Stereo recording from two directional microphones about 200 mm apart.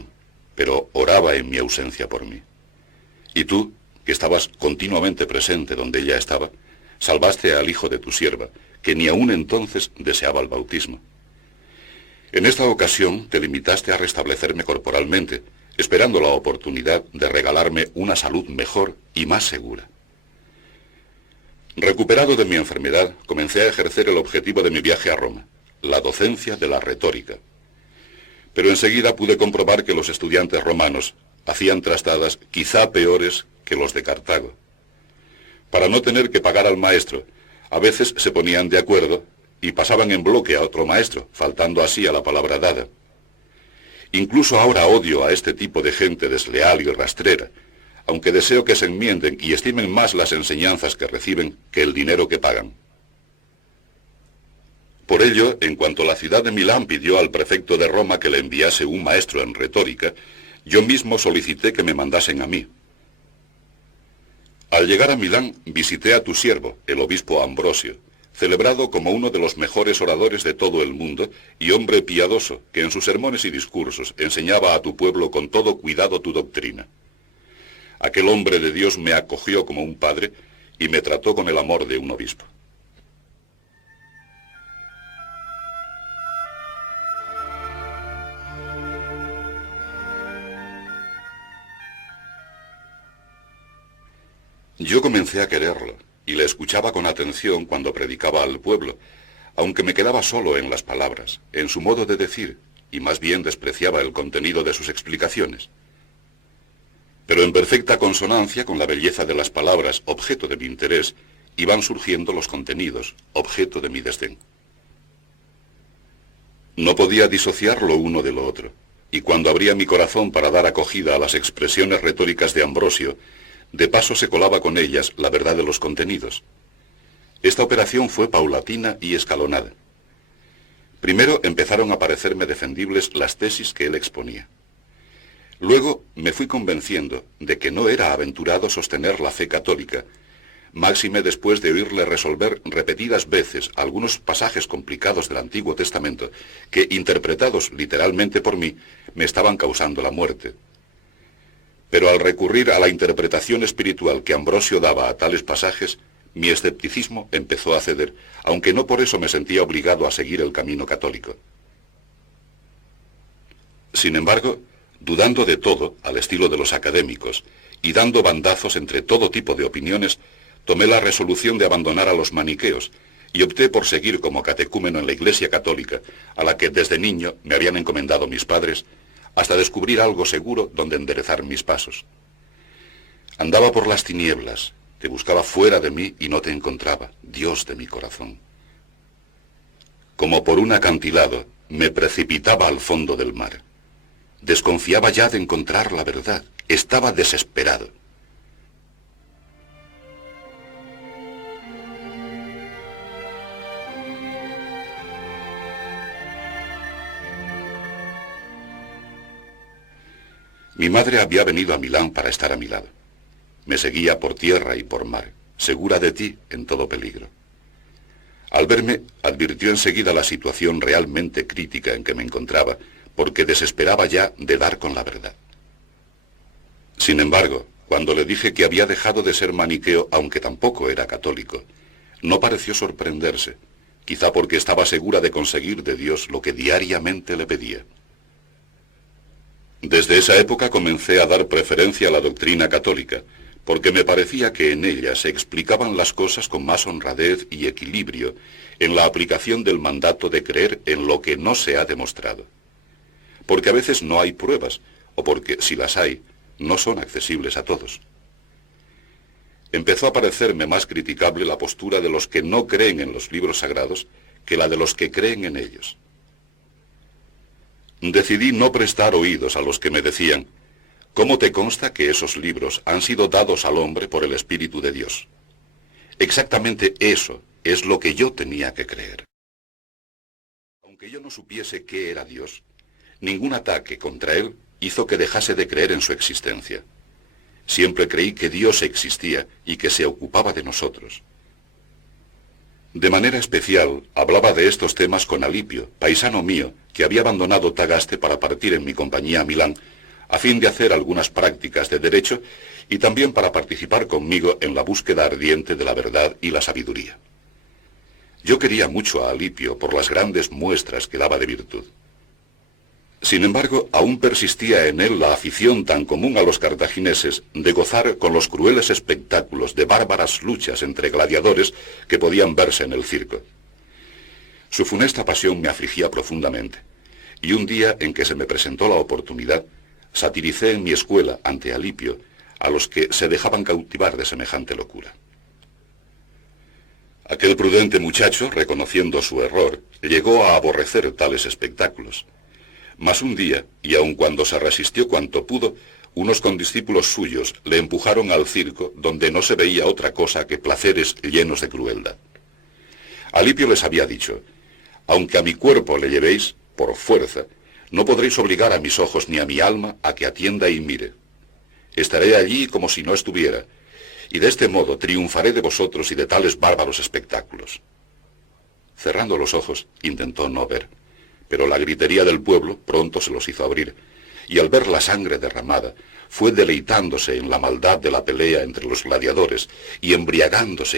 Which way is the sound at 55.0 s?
45° left (ahead or behind).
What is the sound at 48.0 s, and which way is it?
Speech, 45° left (ahead or behind).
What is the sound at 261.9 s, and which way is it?
Speech, 45° left (ahead or behind).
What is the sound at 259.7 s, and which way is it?
Speech, 45° left (ahead or behind).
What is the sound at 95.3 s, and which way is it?
Speech, 45° left (ahead or behind).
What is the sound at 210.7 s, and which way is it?
Speech, 45° left (ahead or behind).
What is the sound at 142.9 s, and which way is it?
Speech, 50° left (ahead or behind).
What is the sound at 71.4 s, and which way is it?
Speech, 50° left (ahead or behind).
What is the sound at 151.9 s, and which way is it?
Speech, 45° left (ahead or behind).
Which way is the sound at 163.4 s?
45° left (ahead or behind).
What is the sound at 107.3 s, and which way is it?
Speech, 45° left (ahead or behind).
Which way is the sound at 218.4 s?
45° left (ahead or behind).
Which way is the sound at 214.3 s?
45° left (ahead or behind).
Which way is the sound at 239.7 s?
45° left (ahead or behind).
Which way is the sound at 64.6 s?
45° left (ahead or behind).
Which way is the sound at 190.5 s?
50° left (ahead or behind).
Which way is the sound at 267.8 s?
45° left (ahead or behind).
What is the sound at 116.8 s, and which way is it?
Speech, 45° left (ahead or behind).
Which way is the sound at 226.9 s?
45° left (ahead or behind).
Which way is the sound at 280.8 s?
45° left (ahead or behind).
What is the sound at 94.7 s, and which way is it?
A man's voice, 45° left (ahead or behind).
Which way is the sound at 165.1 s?
45° left (ahead or behind).